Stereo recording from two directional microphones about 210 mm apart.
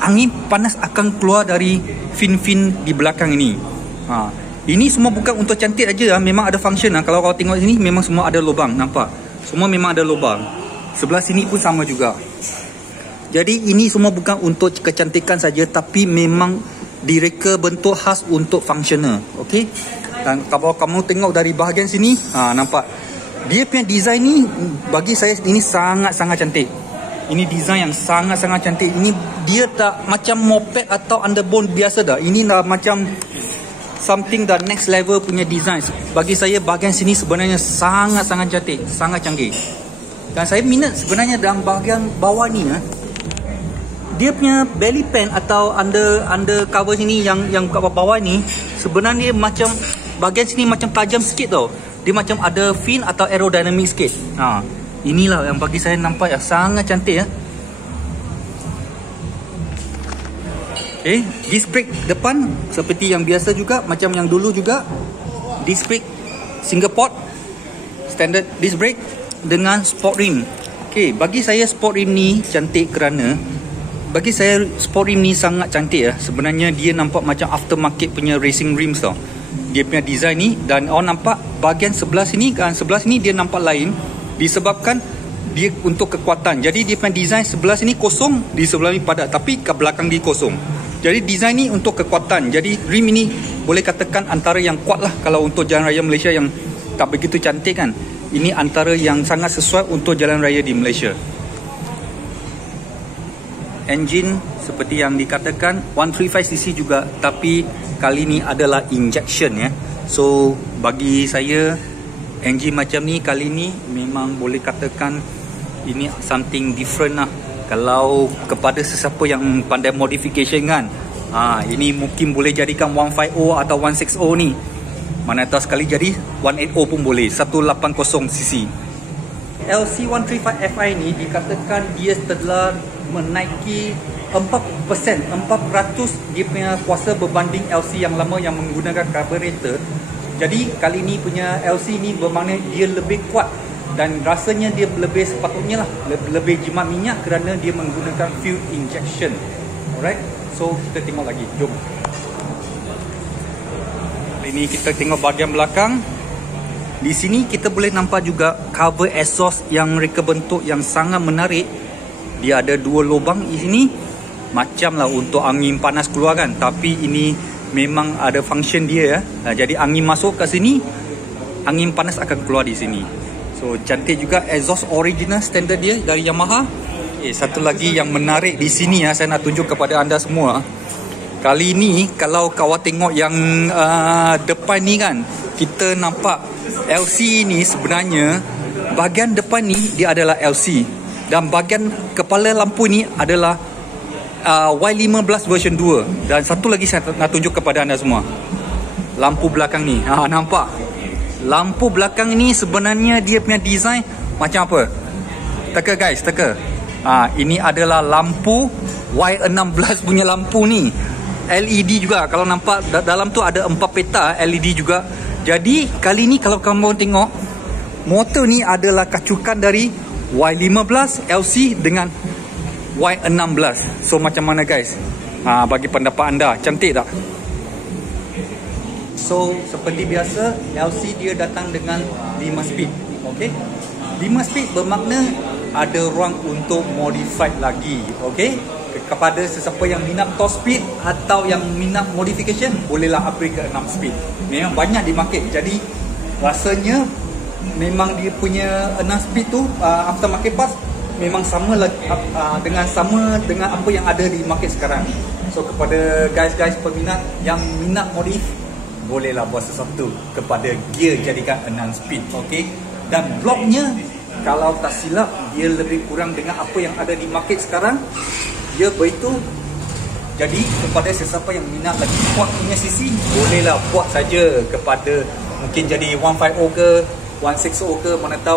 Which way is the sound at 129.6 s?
5° right (ahead or behind).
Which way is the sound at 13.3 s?
15° left (ahead or behind).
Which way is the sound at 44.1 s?
10° right (ahead or behind).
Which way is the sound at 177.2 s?
5° left (ahead or behind).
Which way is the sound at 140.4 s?
Centre (ahead or behind).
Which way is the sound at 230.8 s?
Centre (ahead or behind).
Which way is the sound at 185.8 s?
Centre (ahead or behind).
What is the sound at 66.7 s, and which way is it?
A man's voice, centre (ahead or behind).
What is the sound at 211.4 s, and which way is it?
A man's voice, 5° left (ahead or behind).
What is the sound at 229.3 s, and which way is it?
A man's voice, 5° right (ahead or behind).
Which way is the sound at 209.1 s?
10° left (ahead or behind).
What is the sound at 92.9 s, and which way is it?
A man's voice, 5° left (ahead or behind).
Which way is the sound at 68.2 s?
5° left (ahead or behind).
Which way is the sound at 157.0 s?
Centre (ahead or behind).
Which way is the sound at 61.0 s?
5° left (ahead or behind).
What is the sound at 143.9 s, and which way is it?
A man's voice, centre (ahead or behind).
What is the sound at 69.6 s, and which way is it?
Speech, centre (ahead or behind).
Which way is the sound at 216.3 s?
25° left (ahead or behind).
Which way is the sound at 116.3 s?
Centre (ahead or behind).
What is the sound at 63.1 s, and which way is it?
Speech, 15° right (ahead or behind).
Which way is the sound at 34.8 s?
5° left (ahead or behind).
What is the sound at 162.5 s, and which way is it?
A man's voice, centre (ahead or behind).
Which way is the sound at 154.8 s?
5° left (ahead or behind).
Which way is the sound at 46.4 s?
Centre (ahead or behind).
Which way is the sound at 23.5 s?
15° left (ahead or behind).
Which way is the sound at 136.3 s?
Centre (ahead or behind).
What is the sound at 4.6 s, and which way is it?
A man's voice, 5° left (ahead or behind).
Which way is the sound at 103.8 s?
5° left (ahead or behind).